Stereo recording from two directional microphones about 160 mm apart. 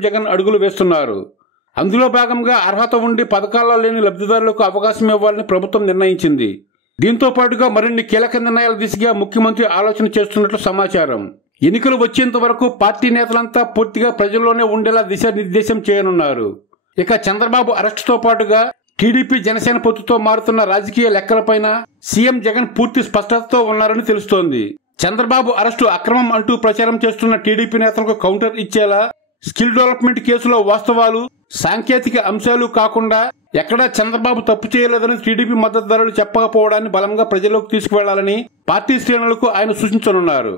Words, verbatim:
జగన్ అడుగులు వేస్తున్నారు. అందులో భాగంగా అర్హత ఉండి పథకాల్లో లేని లబ్ధిదారులకు అవకాశం ఇవ్వాలని ప్రభుత్వం నిర్ణయించింది. దీంతో పాటుగా మరిన్ని కీలక నిర్ణయాల దిశగా ముఖ్యమంత్రి ఆలోచన చేస్తున్నట్లు సమాచారం. ఎన్నికలు వచ్చేంత వరకు పార్టీ నేతలంతా పూర్తిగా ప్రజల్లోనే ఉండేలా దిశానిర్దేశం చేయనున్నారు. ఇక చంద్రబాబు అరెస్టుతో పాటుగా టీడీపీ జనసేన పొత్తుతో మారుతున్న రాజకీయ లెక్కలపైన సీఎం జగన్ పూర్తి స్పష్టతతో ఉన్నారని తెలుస్తోంది. చంద్రబాబు అరెస్టు అక్రమం అంటూ ప్రచారం చేస్తున్న టీడీపీ నేతలకు కౌంటర్ ఇచ్చేలా స్కిల్ డెవలప్మెంట్ కేసులో వాస్తవాలు, సాంకేతిక అంశాలు కాకుండా ఎక్కడా చంద్రబాబు తప్పు చేయలేదని టీడీపీ మద్దతుదారులు చెప్పకపోవడాన్ని బలంగా ప్రజల్లోకి తీసుకువెళ్లాలని పార్టీ శ్రేణులకు ఆయన సూచించనున్నారు.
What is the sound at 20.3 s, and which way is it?
Speech, 45° left (ahead or behind).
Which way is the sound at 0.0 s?
45° left (ahead or behind).